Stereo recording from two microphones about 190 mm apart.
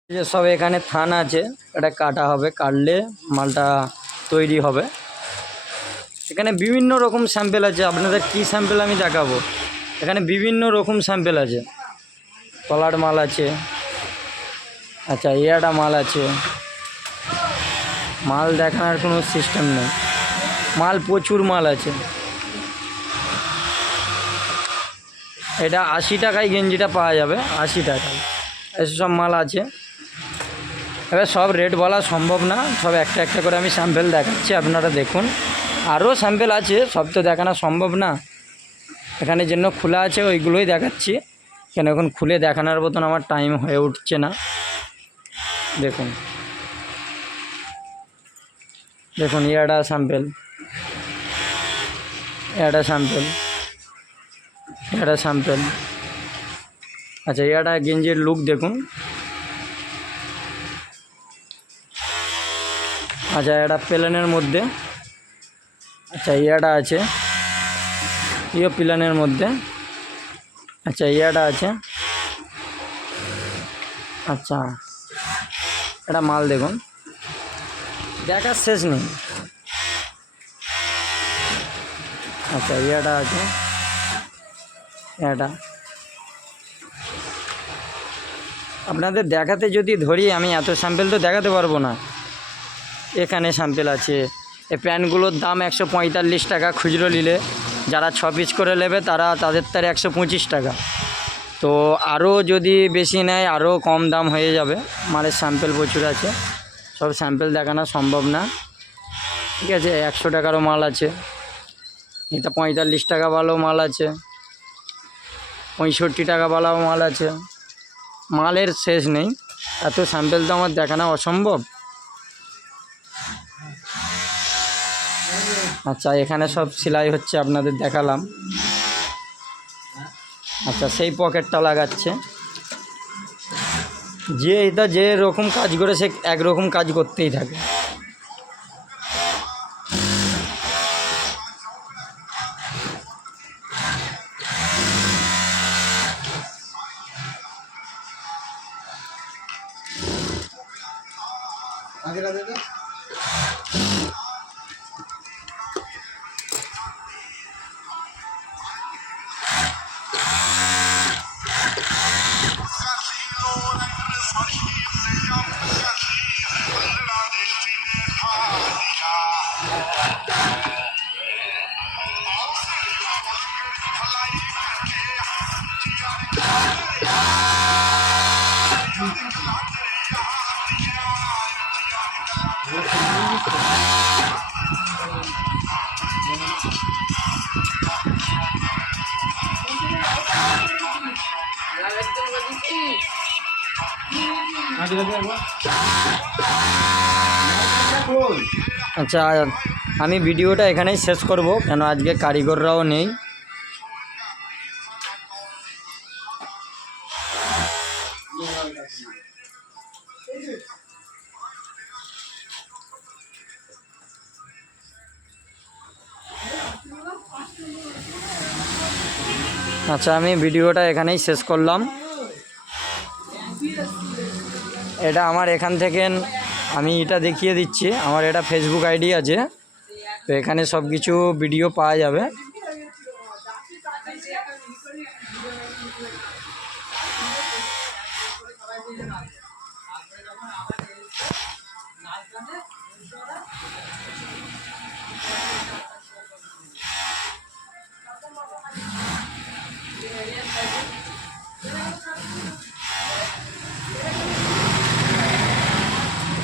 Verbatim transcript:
যে সব এখানে থান আছে, এটা কাটা হবে, কাটলে মালটা তৈরি হবে। এখানে বিভিন্ন রকম স্যাম্পেল আছে, আপনাদের কি স্যাম্পেল আমি দেখাবো। এখানে বিভিন্ন রকম স্যাম্পেল আছে, কলার মাল আছে, আচ্ছা এয়াটা মাল আছে, মাল দেখানোর কোনো সিস্টেম নেই, মাল প্রচুর মাল আছে। এটা আশি টাকায় গেঞ্জিটা পাওয়া যাবে, আশি টাকায় এসব সব মাল আছে। এবার সব রেট বলা সম্ভব না, সব একটা একটা করে আমি স্যাম্পেল দেখাচ্ছি, আপনারা দেখুন। আরও স্যাম্পেল আছে, সব তো দেখানো সম্ভব না। এখানে জন্য খোলা আছে ওইগুলোই দেখাচ্ছি, কেন এখন খুলে দেখানোর মতন আমার টাইম হয়ে উঠছে না। দেখুন দেখুন এটা স্যাম্পেল, এটা স্যাম্পেল, এটা স্যাম্পেল। আচ্ছা এটা গেঞ্জির লুক দেখুন। আচ্ছা এটা প্লেনের মধ্যে, আচ্ছা ইয়াটা আছে, ইয়ে প্লেনের মধ্যে, আচ্ছা ইয়াটা আছে। আচ্ছা এটা মাল দেখুন, দেখার শেষ নেই। আচ্ছা ইয়াটা আছে, এটা আপনাদের দেখাতে যদি ধরি আমি এত স্যাম্পেল তো দেখাতে পারবো না। এখানে স্যাম্পেল আছে। এই প্যান্টগুলোর দাম একশো পঁয়তাল্লিশ টাকা খুচরো নিলে, যারা ছ পিস করে নেবে তারা তাদের তার একশো পঁচিশ টাকা। তো আরও যদি বেশি নেয় আরও কম দাম হয়ে যাবে। মালের স্যাম্পেল প্রচুর আছে, সব স্যাম্পেল দেখানো সম্ভব না, ঠিক আছে। একশো টাকারও মাল আছে, এটা পঁয়তাল্লিশ টাকা ভালো মাল আছে, পঁয়ষট্টি টাকা ভালো মাল আছে। মালের শেষ নেই, এত স্যাম্পেল তো আমার দেখানো অসম্ভব। আচ্ছা এখানে সব সেলাই হচ্ছে, আপনাদের দেখালাম। আচ্ছা সেই পকেটটা লাগাচ্ছে, যে এটা যে রকম কাজ করে সে একরকম কাজ করতেই থাকে। আচ্ছা আমি ভিডিওটা এখানেই শেষ করব, কেন আজকে কারিগররাও নেই। আচ্ছা আমি ভিডিওটা এখানেই শেষ করলাম। এটা আমার এখান থেকে আমি এটা দেখিয়ে দিচ্ছি, আমার এটা ফেসবুক আইডি আছে, তো এখানে সব কিছু ভিডিও পাওয়া যাবে।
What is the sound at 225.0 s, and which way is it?
Speech, 10° left (ahead or behind).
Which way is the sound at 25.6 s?
5° left (ahead or behind).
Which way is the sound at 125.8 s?
5° right (ahead or behind).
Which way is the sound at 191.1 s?
10° right (ahead or behind).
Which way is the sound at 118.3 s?
5° left (ahead or behind).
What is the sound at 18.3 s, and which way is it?
Speech, 10° left (ahead or behind).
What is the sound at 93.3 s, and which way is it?
Speech, 5° left (ahead or behind).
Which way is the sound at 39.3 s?
5° left (ahead or behind).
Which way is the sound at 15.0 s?
Centre (ahead or behind).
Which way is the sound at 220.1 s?
5° right (ahead or behind).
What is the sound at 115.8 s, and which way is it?
Speech, centre (ahead or behind).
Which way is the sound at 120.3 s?
Centre (ahead or behind).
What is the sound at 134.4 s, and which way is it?
Speech, 5° right (ahead or behind).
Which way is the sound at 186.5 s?
Centre (ahead or behind).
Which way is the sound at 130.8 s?
Centre (ahead or behind).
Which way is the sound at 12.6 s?
15° left (ahead or behind).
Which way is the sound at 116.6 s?
10° right (ahead or behind).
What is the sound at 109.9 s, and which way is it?
Speech, 10° left (ahead or behind).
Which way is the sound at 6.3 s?
5° right (ahead or behind).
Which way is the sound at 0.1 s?
5° left (ahead or behind).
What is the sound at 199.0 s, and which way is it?
Speech, centre (ahead or behind).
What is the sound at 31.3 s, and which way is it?
A man's voice, 5° left (ahead or behind).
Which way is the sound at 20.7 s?
5° left (ahead or behind).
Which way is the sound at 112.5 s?
5° left (ahead or behind).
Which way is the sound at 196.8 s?
15° right (ahead or behind).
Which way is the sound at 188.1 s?
5° right (ahead or behind).